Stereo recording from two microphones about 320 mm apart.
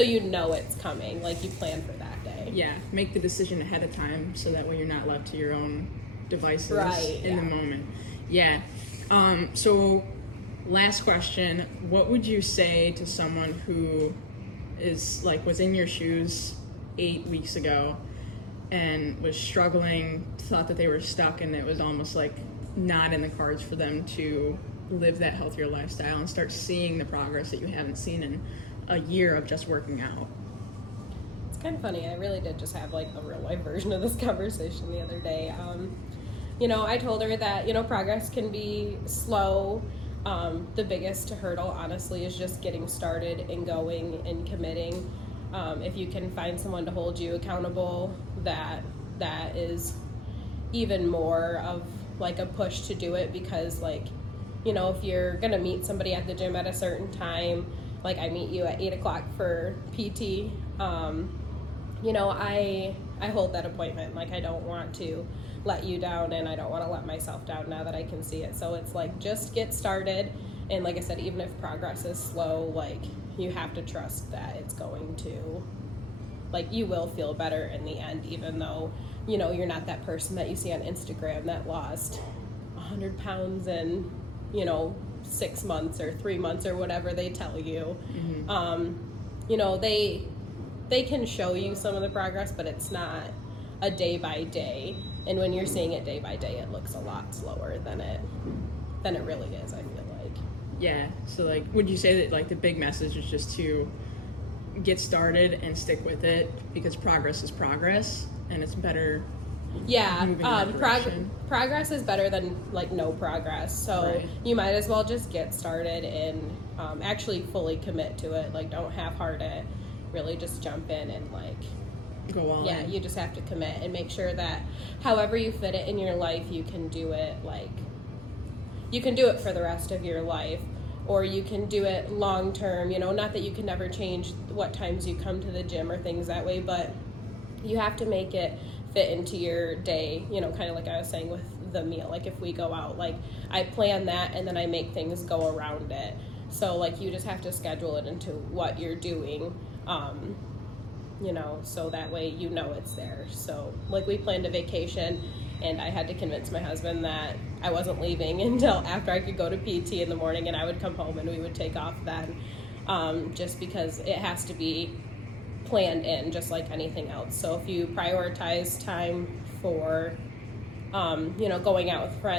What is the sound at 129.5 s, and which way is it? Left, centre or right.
Speech, centre.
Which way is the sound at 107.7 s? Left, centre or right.
Left.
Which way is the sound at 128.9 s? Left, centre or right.
Centre.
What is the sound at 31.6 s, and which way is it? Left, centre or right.
A woman's voice, centre.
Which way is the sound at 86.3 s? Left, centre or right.
Centre.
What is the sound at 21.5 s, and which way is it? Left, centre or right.
Speech, left.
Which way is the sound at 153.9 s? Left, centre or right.
Centre.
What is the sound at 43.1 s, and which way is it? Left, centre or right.
A woman's voice, centre.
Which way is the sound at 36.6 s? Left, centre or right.
Centre.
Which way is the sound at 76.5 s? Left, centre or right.
Centre.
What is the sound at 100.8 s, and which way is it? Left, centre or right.
A man's voice, left.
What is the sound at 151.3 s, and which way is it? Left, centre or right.
Speech, centre.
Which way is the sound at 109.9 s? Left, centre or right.
Centre.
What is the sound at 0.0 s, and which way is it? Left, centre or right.
A woman's voice, centre.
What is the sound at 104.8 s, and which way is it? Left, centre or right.
A man's voice, left.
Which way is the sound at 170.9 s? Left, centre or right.
Centre.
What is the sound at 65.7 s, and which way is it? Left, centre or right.
Speech, centre.